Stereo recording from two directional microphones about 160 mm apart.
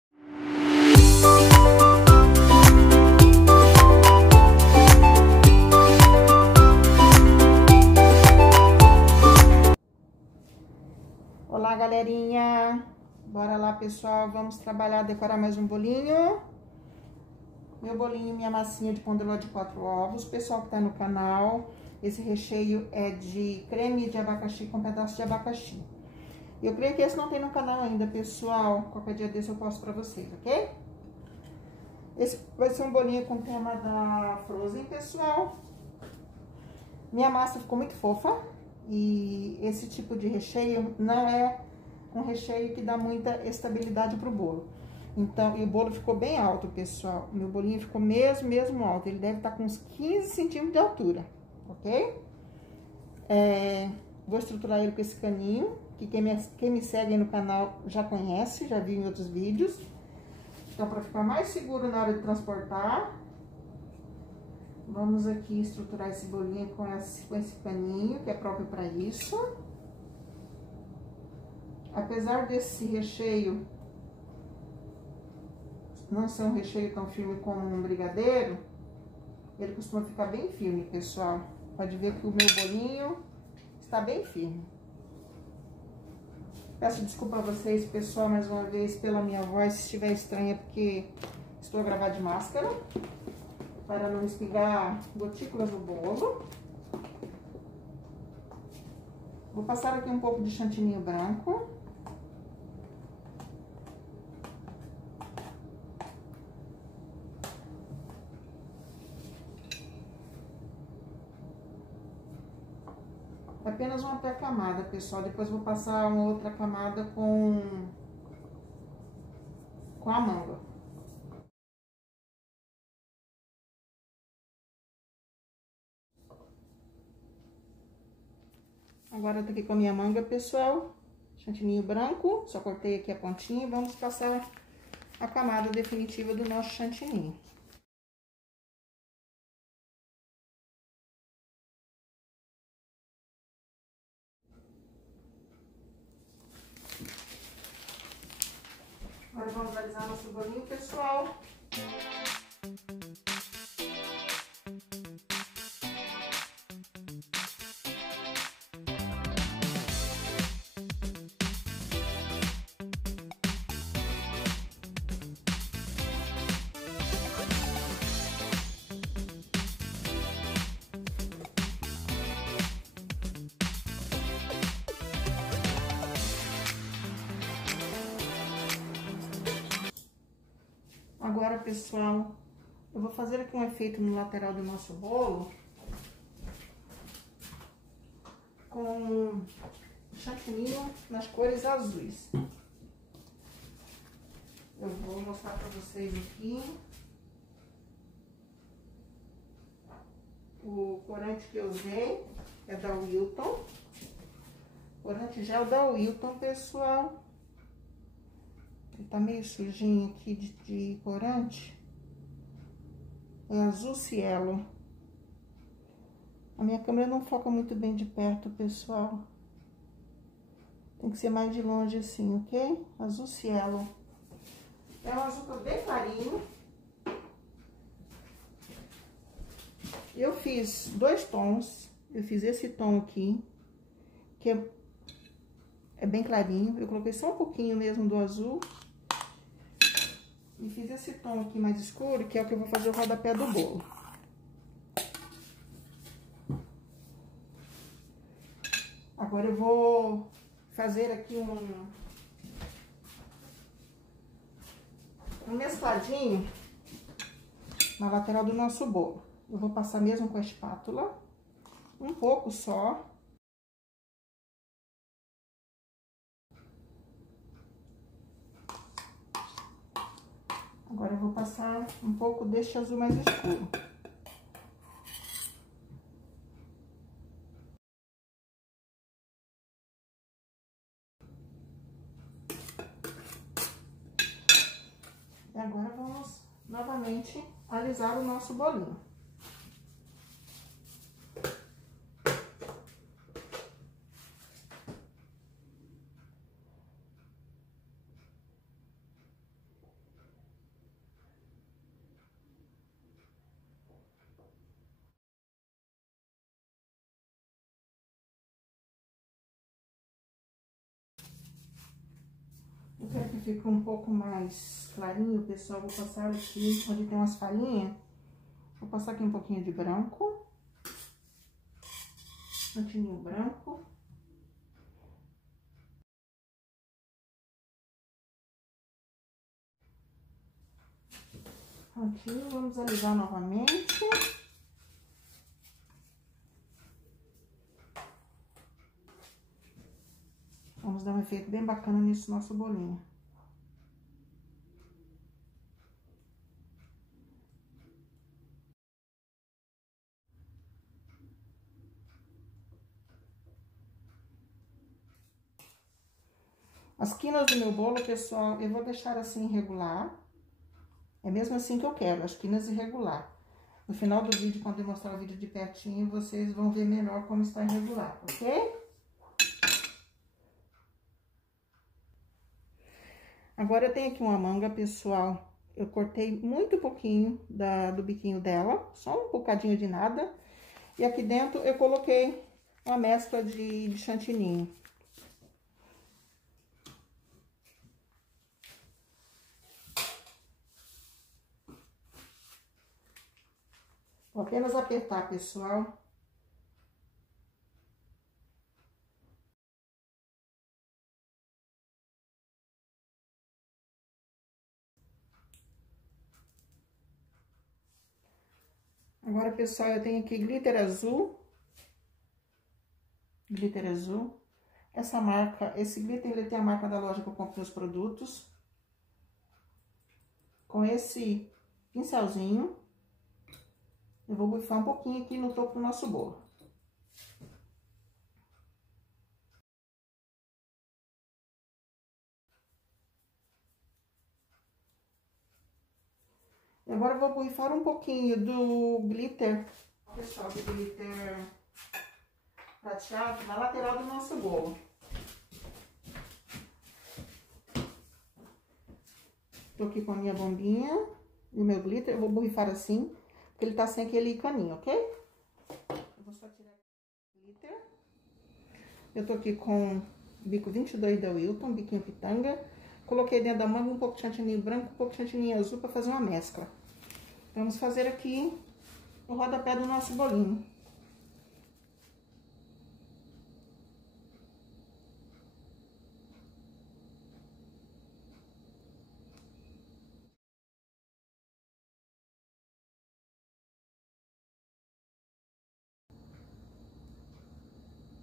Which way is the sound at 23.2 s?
40° left (ahead or behind).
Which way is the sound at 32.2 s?
45° left (ahead or behind).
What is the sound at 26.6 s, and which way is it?
A woman's voice, 50° left (ahead or behind).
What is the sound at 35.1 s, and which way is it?
A woman's voice, 45° left (ahead or behind).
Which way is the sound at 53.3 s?
40° left (ahead or behind).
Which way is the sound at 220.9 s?
50° left (ahead or behind).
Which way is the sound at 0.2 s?
Centre (ahead or behind).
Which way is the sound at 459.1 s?
45° left (ahead or behind).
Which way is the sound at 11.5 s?
45° left (ahead or behind).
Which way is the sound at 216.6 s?
55° left (ahead or behind).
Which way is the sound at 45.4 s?
45° left (ahead or behind).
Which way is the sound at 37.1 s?
40° left (ahead or behind).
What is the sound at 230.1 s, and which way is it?
Speech, 65° left (ahead or behind).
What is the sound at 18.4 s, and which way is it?
A woman's voice, 40° left (ahead or behind).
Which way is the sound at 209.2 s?
50° left (ahead or behind).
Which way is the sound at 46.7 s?
45° left (ahead or behind).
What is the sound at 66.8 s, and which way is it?
A woman's voice, 25° left (ahead or behind).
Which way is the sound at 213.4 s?
50° left (ahead or behind).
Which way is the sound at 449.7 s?
45° left (ahead or behind).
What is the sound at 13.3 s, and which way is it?
A woman's voice, 50° left (ahead or behind).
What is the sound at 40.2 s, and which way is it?
A woman's voice, 45° left (ahead or behind).